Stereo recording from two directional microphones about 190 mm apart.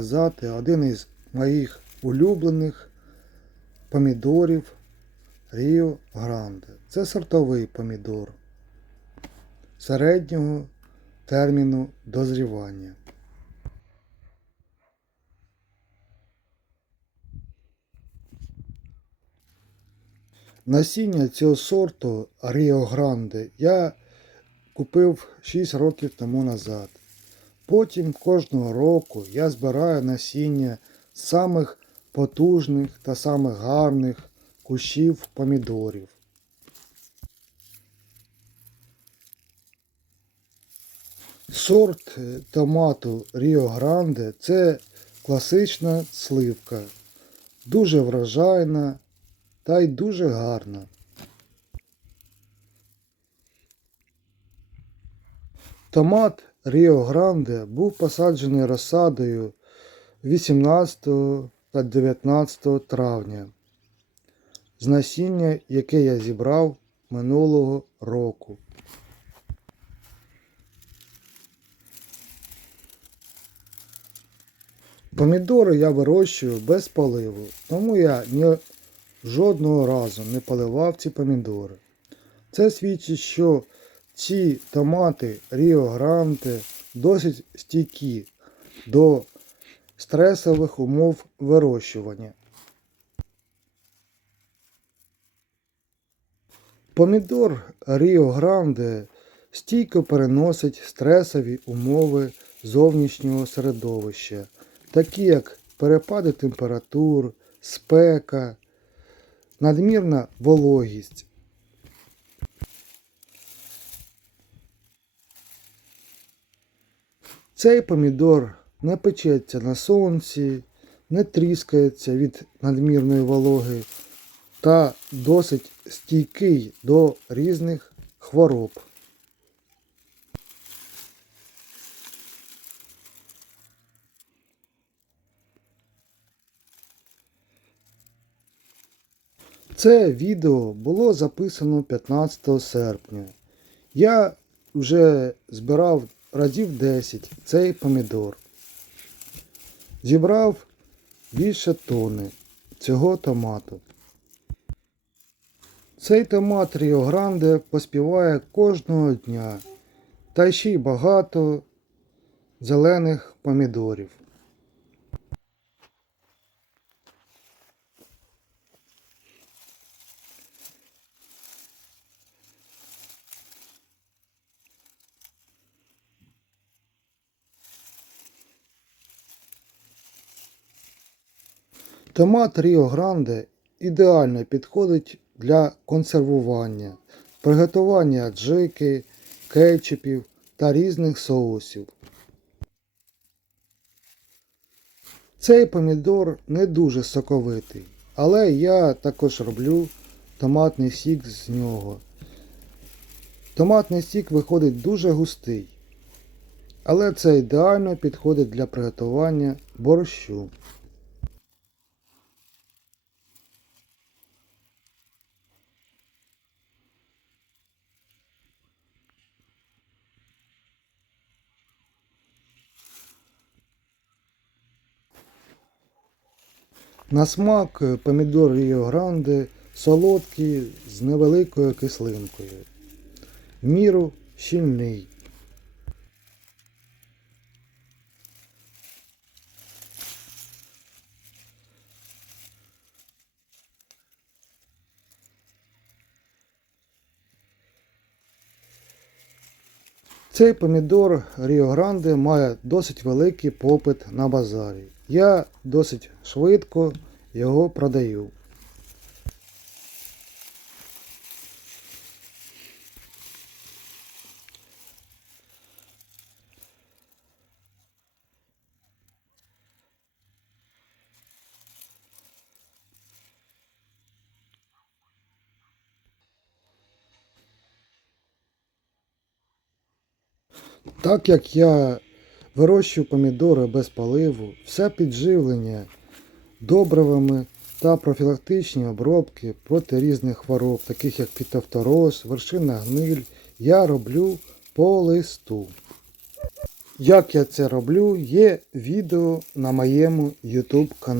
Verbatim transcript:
Взяти один із моїх улюблених помідорів Ріо Гранде. Це сортовий помідор середнього терміну дозрівання. Насіння цього сорту Ріо Гранде я купив шість років тому назад. Потім кожного року я збираю насіння самих потужних та самих гарних кущів помідорів. Сорт томату Ріо Гранде – це класична сливка, дуже врожайна та й дуже гарна. Томат Ріо Гранде був посаджений розсадою вісімнадцятого та дев'ятнадцятого травня з насіння, яке я зібрав минулого року. Помідори я вирощую без поливу, тому я ні жодного разу не поливав ці помідори. Це свідчить, що ці томати Ріо Гранде досить стійкі до стресових умов вирощування. Помідор Ріо Гранде стійко переносить стресові умови зовнішнього середовища, такі як перепади температур, спека, надмірна вологість. Цей помідор не печеться на сонці, не тріскається від надмірної вологи та досить стійкий до різних хвороб. Це відео було записано п'ятнадцятого серпня. Я вже збирав разів десять цей помідор. Зібрав більше тони цього томату. Цей томат Ріо Гранде поспіває кожного дня. Та ще й багато зелених помідорів. Томат Ріо Гранде ідеально підходить для консервування, приготування аджики, кетчупів та різних соусів. Цей помідор не дуже соковитий, але я також роблю томатний сік з нього. Томатний сік виходить дуже густий, але це ідеально підходить для приготування борщу. На смак помідор Ріо Гранде солодкий з невеликою кислинкою, в міру щільний. Цей помідор Ріо Гранде має досить великий попит на базарі. Я досить швидко його продаю. Так як я вирощую помідори без поливу, все підживлення добривами та профілактичні обробки проти різних хвороб, таких як фітофтороз, вершинна гниль, я роблю по листу. Як я це роблю, є відео на моєму ютуб каналі.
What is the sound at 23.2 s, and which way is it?
Speech, 20° right (ahead or behind).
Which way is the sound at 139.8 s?
25° right (ahead or behind).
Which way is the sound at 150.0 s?
20° right (ahead or behind).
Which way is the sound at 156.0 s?
20° right (ahead or behind).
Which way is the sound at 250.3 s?
25° right (ahead or behind).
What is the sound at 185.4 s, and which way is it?
Speech, 20° right (ahead or behind).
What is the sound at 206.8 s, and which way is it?
Speech, 25° right (ahead or behind).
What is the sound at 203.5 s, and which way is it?
Speech, 20° right (ahead or behind).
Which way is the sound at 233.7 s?
20° right (ahead or behind).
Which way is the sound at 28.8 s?
35° right (ahead or behind).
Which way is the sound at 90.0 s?
20° right (ahead or behind).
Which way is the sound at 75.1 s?
20° right (ahead or behind).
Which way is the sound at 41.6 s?
25° right (ahead or behind).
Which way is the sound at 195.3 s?
25° right (ahead or behind).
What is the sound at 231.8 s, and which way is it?
Speech, 20° right (ahead or behind).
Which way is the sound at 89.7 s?
Centre (ahead or behind).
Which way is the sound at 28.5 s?
20° right (ahead or behind).